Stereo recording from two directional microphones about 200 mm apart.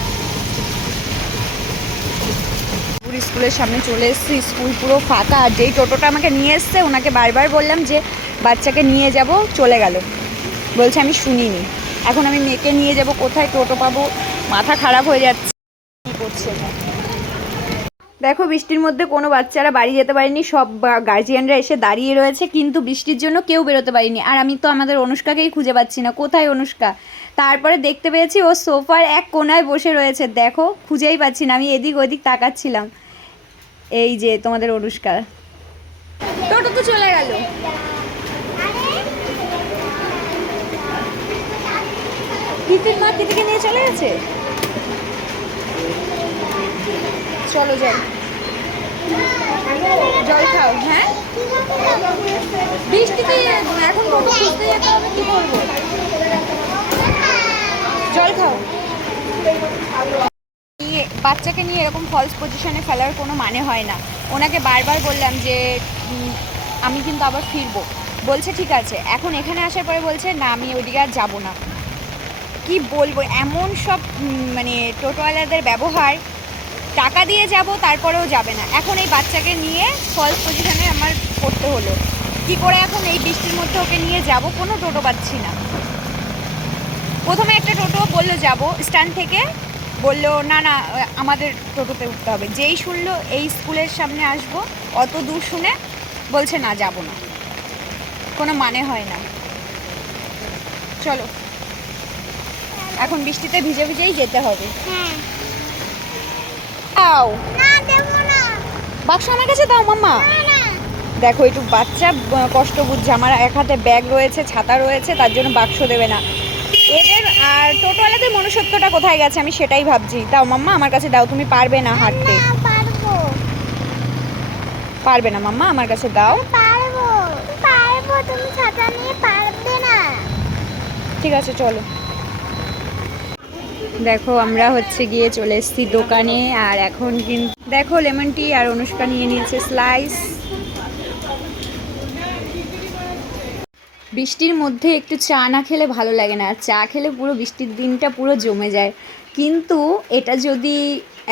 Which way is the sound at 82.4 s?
10° right (ahead or behind).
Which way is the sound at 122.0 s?
15° right (ahead or behind).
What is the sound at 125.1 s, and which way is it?
Speech, 30° right (ahead or behind).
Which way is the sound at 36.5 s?
55° right (ahead or behind).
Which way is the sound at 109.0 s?
30° right (ahead or behind).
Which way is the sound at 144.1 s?
20° left (ahead or behind).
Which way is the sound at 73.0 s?
10° right (ahead or behind).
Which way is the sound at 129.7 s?
15° right (ahead or behind).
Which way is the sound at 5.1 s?
20° right (ahead or behind).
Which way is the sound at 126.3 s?
15° right (ahead or behind).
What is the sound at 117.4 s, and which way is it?
Speech, 35° right (ahead or behind).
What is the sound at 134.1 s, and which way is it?
A woman's voice, 10° right (ahead or behind).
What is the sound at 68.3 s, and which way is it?
Speech, 15° right (ahead or behind).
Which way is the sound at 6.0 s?
10° right (ahead or behind).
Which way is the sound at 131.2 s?
40° right (ahead or behind).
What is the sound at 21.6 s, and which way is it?
Speech, 5° left (ahead or behind).